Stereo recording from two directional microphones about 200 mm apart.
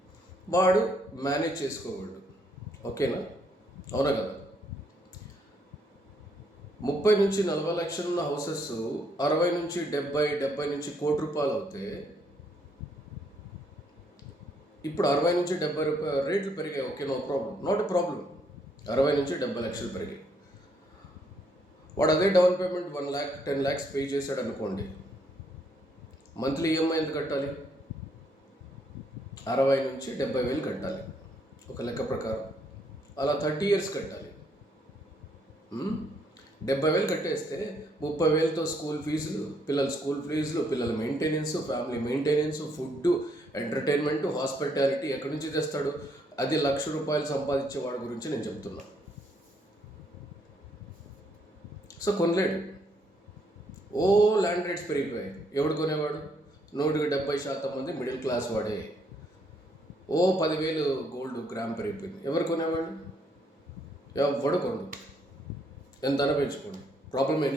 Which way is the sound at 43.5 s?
15° left (ahead or behind).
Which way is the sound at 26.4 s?
15° left (ahead or behind).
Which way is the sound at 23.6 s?
15° left (ahead or behind).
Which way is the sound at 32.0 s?
15° left (ahead or behind).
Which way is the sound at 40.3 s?
15° left (ahead or behind).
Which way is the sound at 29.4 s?
20° left (ahead or behind).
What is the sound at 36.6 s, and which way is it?
Speech, 15° left (ahead or behind).